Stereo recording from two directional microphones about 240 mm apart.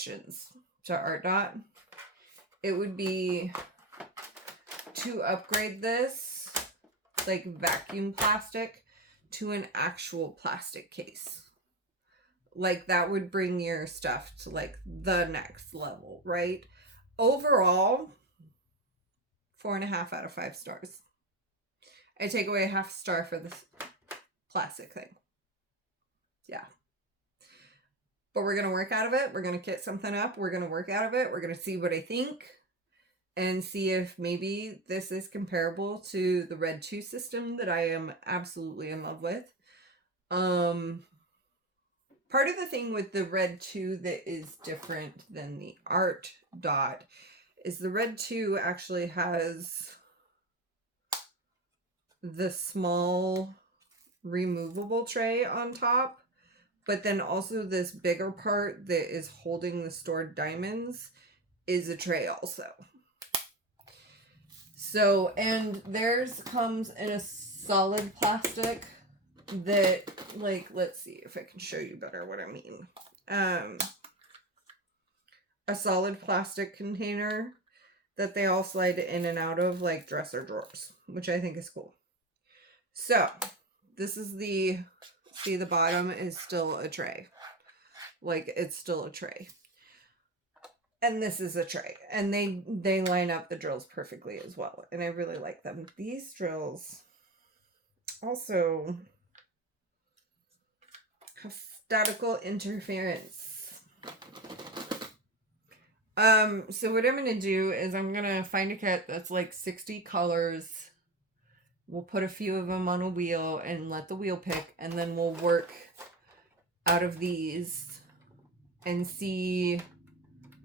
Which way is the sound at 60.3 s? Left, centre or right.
Right.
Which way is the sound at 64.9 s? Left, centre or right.
Right.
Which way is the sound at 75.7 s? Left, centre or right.
Right.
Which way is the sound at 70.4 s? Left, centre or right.
Right.